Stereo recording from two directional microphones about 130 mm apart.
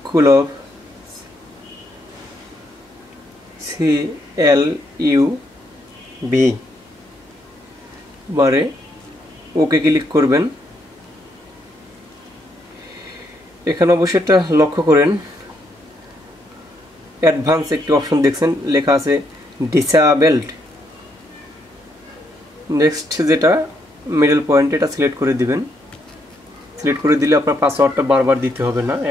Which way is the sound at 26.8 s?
25° right (ahead or behind).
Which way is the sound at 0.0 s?
25° right (ahead or behind).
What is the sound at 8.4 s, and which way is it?
Speech, 25° right (ahead or behind).